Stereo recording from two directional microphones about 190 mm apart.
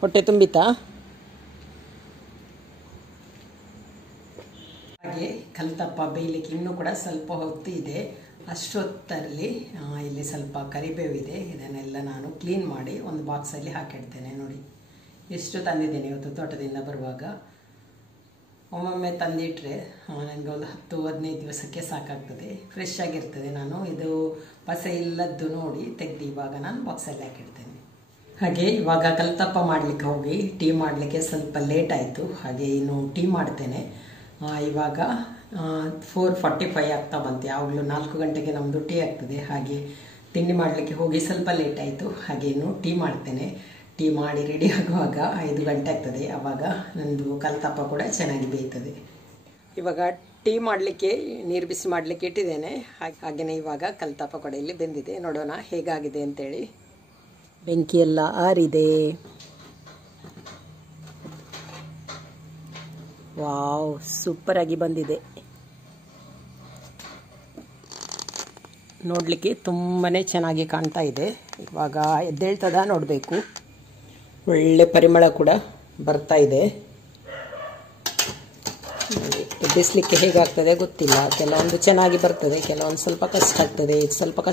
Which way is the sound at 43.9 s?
Centre (ahead or behind).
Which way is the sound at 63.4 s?
10° right (ahead or behind).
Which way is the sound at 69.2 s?
10° right (ahead or behind).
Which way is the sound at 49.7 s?
Centre (ahead or behind).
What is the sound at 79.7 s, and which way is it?
Speech, 30° left (ahead or behind).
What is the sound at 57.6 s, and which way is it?
Speech, 25° right (ahead or behind).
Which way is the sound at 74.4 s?
35° left (ahead or behind).